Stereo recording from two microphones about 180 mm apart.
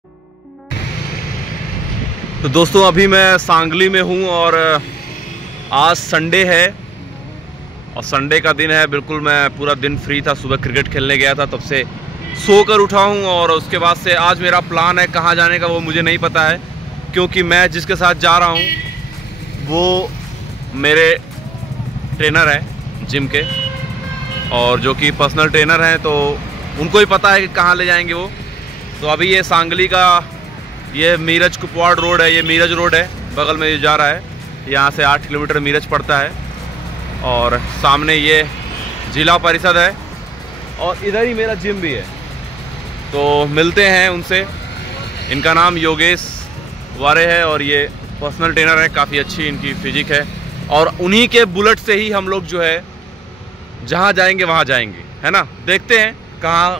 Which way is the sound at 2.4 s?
10° left (ahead or behind).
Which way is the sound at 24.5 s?
5° left (ahead or behind).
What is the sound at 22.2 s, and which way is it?
Speech, 5° left (ahead or behind).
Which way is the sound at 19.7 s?
20° left (ahead or behind).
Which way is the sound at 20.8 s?
Centre (ahead or behind).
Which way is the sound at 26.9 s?
Centre (ahead or behind).